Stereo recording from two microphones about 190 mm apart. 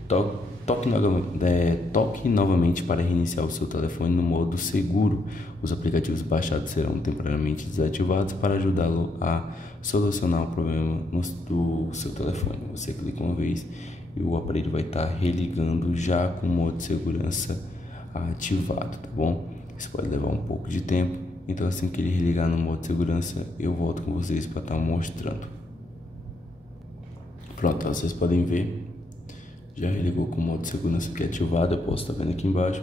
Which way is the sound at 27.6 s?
45° left (ahead or behind).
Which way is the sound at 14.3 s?
35° left (ahead or behind).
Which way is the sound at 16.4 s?
40° left (ahead or behind).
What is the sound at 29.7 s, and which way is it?
Speech, 40° left (ahead or behind).